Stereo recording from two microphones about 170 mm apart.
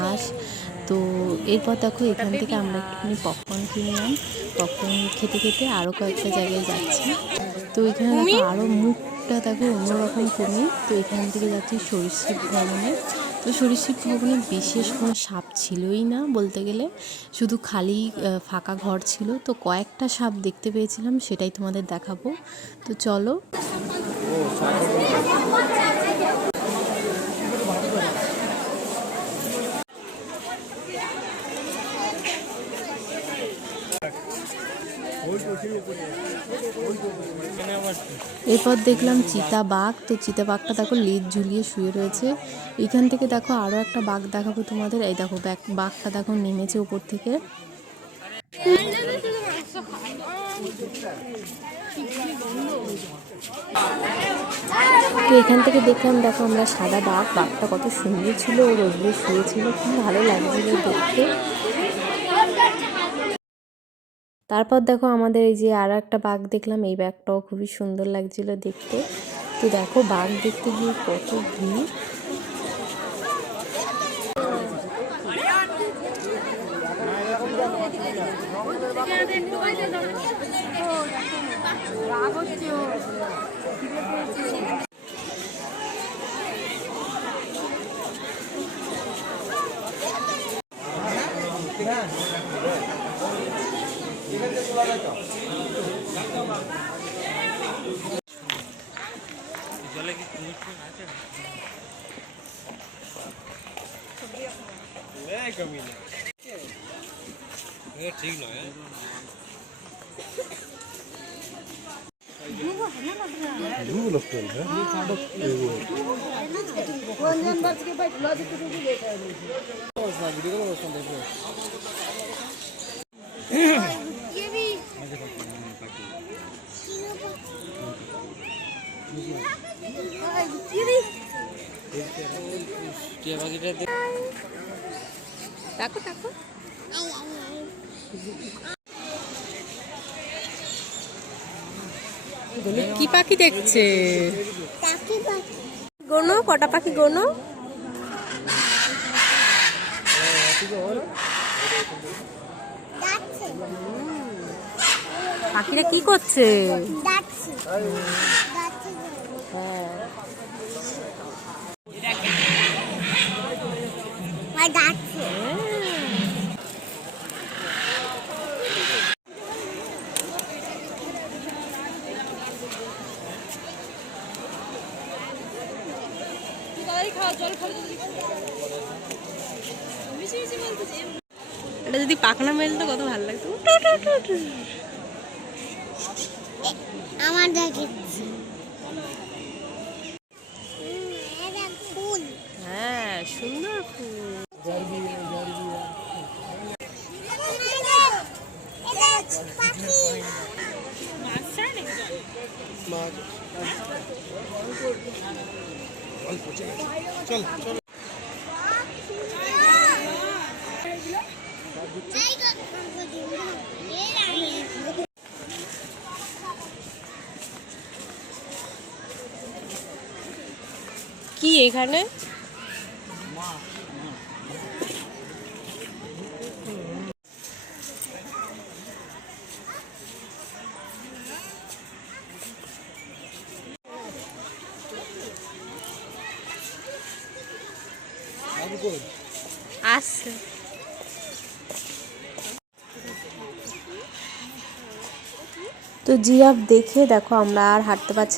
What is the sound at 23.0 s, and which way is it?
Speech, 20° right (ahead or behind).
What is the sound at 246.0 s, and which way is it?
A woman's voice, 25° right (ahead or behind).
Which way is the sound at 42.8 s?
20° right (ahead or behind).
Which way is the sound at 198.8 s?
35° left (ahead or behind).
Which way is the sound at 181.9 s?
5° left (ahead or behind).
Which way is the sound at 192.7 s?
5° left (ahead or behind).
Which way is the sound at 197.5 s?
35° left (ahead or behind).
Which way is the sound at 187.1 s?
40° left (ahead or behind).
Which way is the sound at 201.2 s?
75° left (ahead or behind).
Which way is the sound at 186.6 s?
45° left (ahead or behind).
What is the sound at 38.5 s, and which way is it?
Speech, 15° right (ahead or behind).